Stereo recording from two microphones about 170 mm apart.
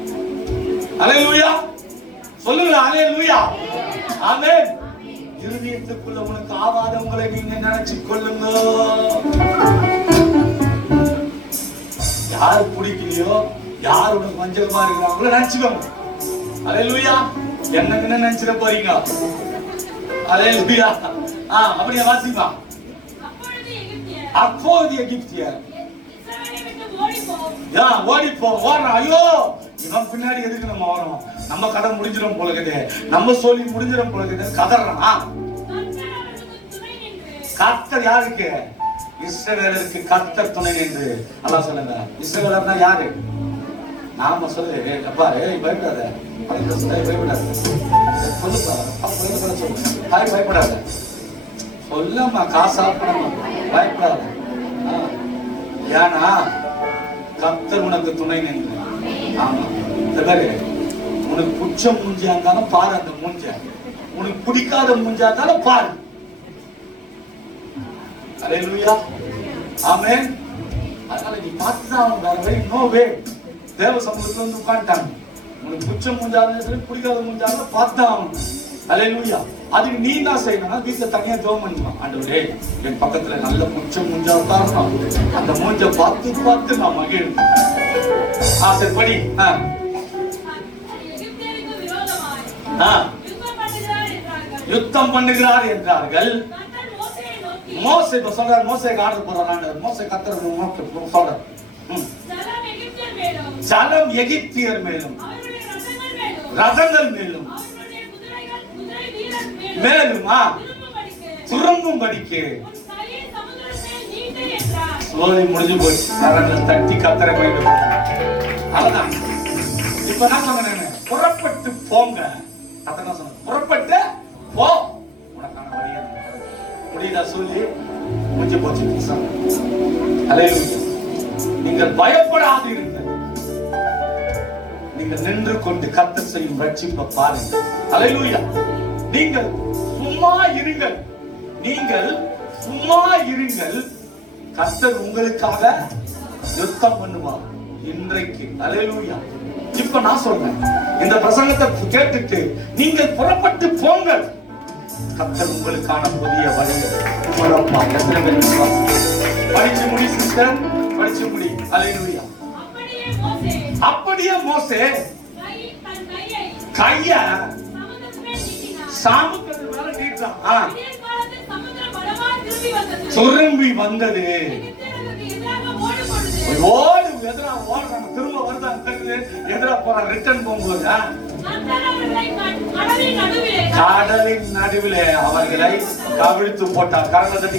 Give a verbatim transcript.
அல்லேலூயா சொல்லுங்க, அல்லேலூயா ஆமென். இருதயத்துக்குள்ள உனக்கு ஆகாதவங்களை நீங்க நினைச்சு கொள்ளுங்க. யார் பிடிக்கலையோ, யார் உனக்கு மஞ்சளமா இருக்கிறாங்களோ நினைச்சுக்கோங்க. அல்லேலூயா. என்ன நினைச்சிட போறீங்க? அல்லேலூயா. ஆ அப்படியே வாசிப்பா. அப்போது எகிப்தியர் யா ஓடி போ ஓடுற. ஐயோ இவன் பின்னாடி எதுக்கு நம்ம வரோம்? நம்ம கதை முடிஞ்சிடும் போல இருக்குது, நம்ம சொல்லி முடிஞ்சிடும் போல இருக்குது கதறான். கர்த்தர் யாருக்கு? இஸ்ரவேலருக்கு கர்த்தர் துணை நின்று. அல்லாஹ் சொல்லுங்க, இஸ்ரவேலர்னா யாரு? நாம சொல்லு பாரு, பயப்படாத, பயப்படாத சொல்லுப்பா, சொல்லு பயப்படாத, சொல்லம்மா, காசா பயப்படாத. ஏன்னா கர்த்தர் உனக்கு துணை நின்று. ஆமா தகரு, உனக்கு புச்ச மூஞ்சியா இருந்தாலும் பாரு அந்த மூஞ்ச, உனக்கு பிடிக்காத மூஞ்சா இருந்தாலும் பாரு. அல்லேலூயா ஆமென். அதனால நீ பார்த்துதான் வேற வழி, நோ வே. தேவ சமூகத்துல வந்து உட்காந்துட்டாங்க. உனக்கு புச்ச மூஞ்சா இருந்தாலும் சரி, பிடிக்காத மூஞ்சா இருந்தாலும் பார்த்துதான் ஆகணும். அல்லேலூயா. அதுக்கு நீ என்ன செய்யணும்னா வீட்டுல தனியா ஜெபம் பண்ணணும். ஆண்டவரே என் பக்கத்துல நல்ல புச்ச மூஞ்சா உட்காரணும், அந்த மூஞ்ச பார்த்து பார்த்து நான் மகிழணும். ஆசைப்படி யுத்தம் பண்ணுகிறார் என்றார்கள். மோசே சொல்றார், மோசே ஆர்டர் போறான். மோசே கர்த்தர் சொல்றார், ஜலம் எகிப்தியர் மேலும் ரதங்கள் மேலும் மேலுமா துரம்பும் படிக்கு சோழி முடிஞ்சு போச்சு. நரங்கள் தட்டி கத்தரை போயிட்டு அவ்வளவுதான். இப்ப என்ன சொன்னேன்? புறப்பட்டு போங்க. அதான் சொன்ன, புறப்பட்டு போ, உனக்கான வழியை முடியுதா சொல்லி முடிஞ்சு போச்சு. அல்லேலூயா. நீங்கள் பயப்படாதீர்கள், நீங்கள் நின்று கொண்டு கர்த்தர் செய்யும் ரட்சிப்பை பாருங்க. அல்லேலூயா. நீங்கள் சும்மா இருங்கள், நீங்கள் சும்மா இருங்கள், கர்த்தர் உங்களுக்காக யுத்தம் பண்ணுவார் இன்றைக்கு. அல்லேலூயா. இப்ப நான் சொல்றேன், இந்த பிரசங்கத்தை கேட்டுட்டு நீங்கள் புறப்பட்டு போங்கள், கர்த்தர் உங்களுக்கான புதிய வழியை படிச்சு முடி சிஸ்டர், படிச்சு முடி. அல்லேலூயா. அப்படியே மோசே கைய சாமுத்திரத்து மேல நீட்டான். சுரும்பி வந்தது, ஓடு எதிரா ஓடுறாங்க, திரும்ப வருதாங்க, எதிரா போறான். ரிட்டர்ன் போகும்போது கடலின் நடுவிலே அவர்களை கவிழ்த்து போட்டார். கரங்களை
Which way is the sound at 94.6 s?
15° right (ahead or behind).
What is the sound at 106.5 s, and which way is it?
Speech, 20° right (ahead or behind).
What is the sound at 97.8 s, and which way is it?
Speech, 20° right (ahead or behind).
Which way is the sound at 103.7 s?
20° right (ahead or behind).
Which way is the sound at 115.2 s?
20° right (ahead or behind).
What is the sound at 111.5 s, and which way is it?
Speech, 20° right (ahead or behind).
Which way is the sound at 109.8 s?
20° right (ahead or behind).